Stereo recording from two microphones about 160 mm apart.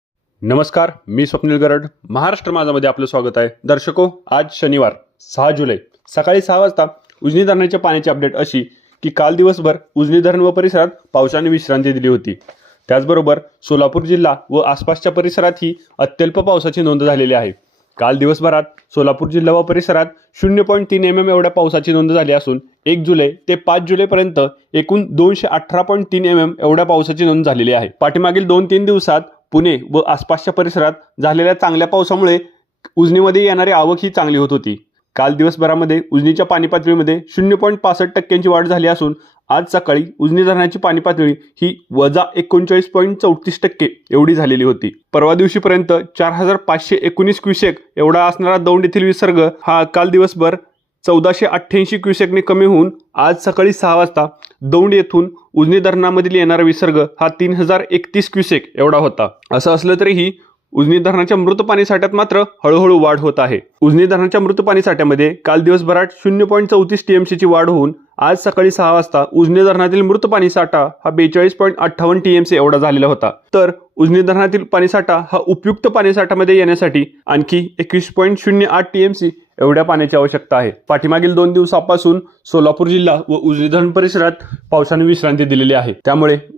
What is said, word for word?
नमस्कार, मी स्वप्नील गरड. महाराष्ट्र माझामध्ये आपलं स्वागत आहे. दर्शको, आज शनिवार सहा जुलै सकाळी सहा वाजता उजनी धरणाच्या पाण्याची अपडेट अशी की काल दिवसभर उजनी धरण व परिसरात पावसाने विश्रांती दिली होती. त्याचबरोबर सोलापूर जिल्हा व आसपासच्या परिसरातही अत्यल्प पावसाची नोंद झालेली आहे. काल दिवसभरात सोलापूर जिल्हा व परिसरात शून्य पॉईंट तीन एम एम एवढ्या पावसाची नोंद झाली असून एक जुलै ते पाच जुलैपर्यंत एकूण दोनशे अठरा पॉईंट तीन एम एम एवढ्या पावसाची नोंद झालेली आहे. पाठीमागील दोन तीन दिवसात पुणे व आसपासच्या परिसरात झालेल्या चांगल्या पावसामुळे उजनीमध्ये येणारी आवक ही चांगली होत होती. काल दिवसभरामध्ये उजनीच्या पाणी पातळीमध्ये शून्य पॉईंट पासष्ट टक्क्यांची वाढ झाली असून आज सकाळी उजनी धरणाची पाणी पातळी ही वजा एकोणचाळीस पॉईंट चौतीस टक्के एवढी झालेली होती. परवा दिवशीपर्यंत चार हजार पाचशे एकोणीस क्युसेक एवढा असणारा दौंड येथील विसर्ग हा काल दिवसभर चौदाशे अठ्ठ्याऐंशी क्युसेकने कमी होऊन आज सकाळी सहा वाजता दौंड येथून उजनी धरणामधील येणारा विसर्ग हा तीन हजार एकतीस क्युसेक एवढा होता. असं असलं तरीही उजनी धरणाच्या मृत पाणी साठ्यात मात्र हळूहळू वाढ होत आहे. उजनी धरणाच्या मृत पाणी साठ्यामध्ये काल दिवसभरात शून्य पॉईंट चौतीस टीएमसीची वाढ होऊन आज सकाळी सहा वाजता उजनी धरणातील मृत पाणी साठा हा बेचाळीस पॉईंट अठ्ठावन्न टीएमसी एवढा झालेला होता. तर उजनी धरणातील पाणीसाठा हा उपयुक्त पाणीसाठ्यामध्ये येण्यासाठी आणखी एकवीस पॉईंट शून्य आठ टीएमसी एवढ्या पाण्याची आवश्यकता आहे. पाठीमागील दोन दिवसापासून सोलापूर जिल्हा व उजनी धरण परिसरात पावसाने विश्रांती दिलेली आहे. त्यामुळे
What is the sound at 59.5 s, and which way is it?
Speech, 20° right (ahead or behind).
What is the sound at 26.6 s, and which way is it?
Speech, 30° left (ahead or behind).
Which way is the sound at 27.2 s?
55° left (ahead or behind).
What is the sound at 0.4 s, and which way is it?
Speech, 20° left (ahead or behind).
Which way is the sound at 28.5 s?
40° left (ahead or behind).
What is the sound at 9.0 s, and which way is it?
Speech, 20° left (ahead or behind).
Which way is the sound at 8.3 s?
40° left (ahead or behind).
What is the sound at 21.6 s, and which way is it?
Speech, 70° left (ahead or behind).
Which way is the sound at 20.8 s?
55° left (ahead or behind).